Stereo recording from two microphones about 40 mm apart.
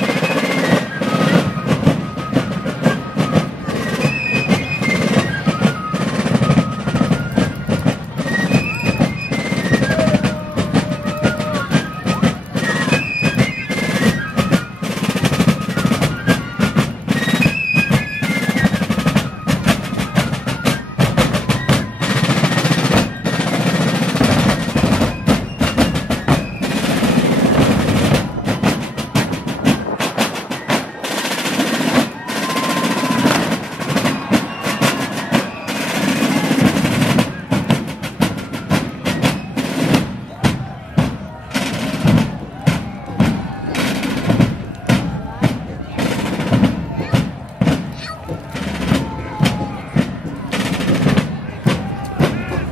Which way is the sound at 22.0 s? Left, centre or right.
Left.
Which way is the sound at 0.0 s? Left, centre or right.
Centre.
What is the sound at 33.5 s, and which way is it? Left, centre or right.
Train, centre.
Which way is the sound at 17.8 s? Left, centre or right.
Centre.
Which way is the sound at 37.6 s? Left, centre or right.
Centre.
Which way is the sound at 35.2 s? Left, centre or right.
Centre.